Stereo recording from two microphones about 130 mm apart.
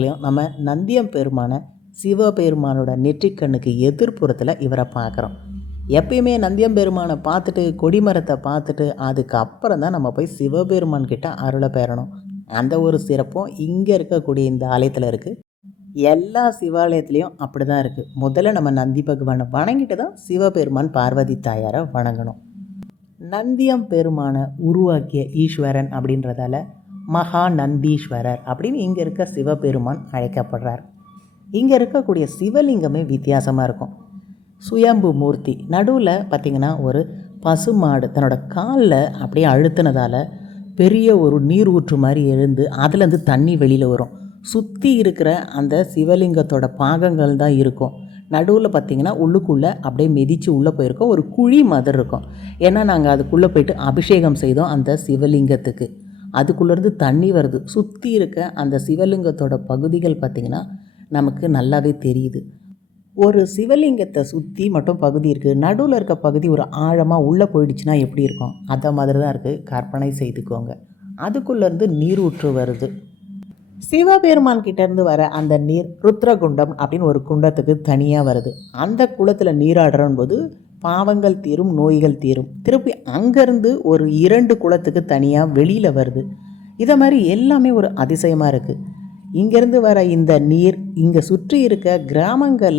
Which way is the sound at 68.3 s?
35° left (ahead or behind).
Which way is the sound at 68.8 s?
20° left (ahead or behind).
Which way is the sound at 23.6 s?
30° left (ahead or behind).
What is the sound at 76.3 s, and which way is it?
Speech, 50° left (ahead or behind).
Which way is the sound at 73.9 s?
40° left (ahead or behind).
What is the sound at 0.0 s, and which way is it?
Speech, 45° left (ahead or behind).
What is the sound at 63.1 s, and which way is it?
A woman's voice, 50° left (ahead or behind).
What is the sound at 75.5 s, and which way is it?
A woman's voice, 30° left (ahead or behind).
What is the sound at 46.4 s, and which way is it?
A woman's voice, 45° left (ahead or behind).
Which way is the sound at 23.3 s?
45° left (ahead or behind).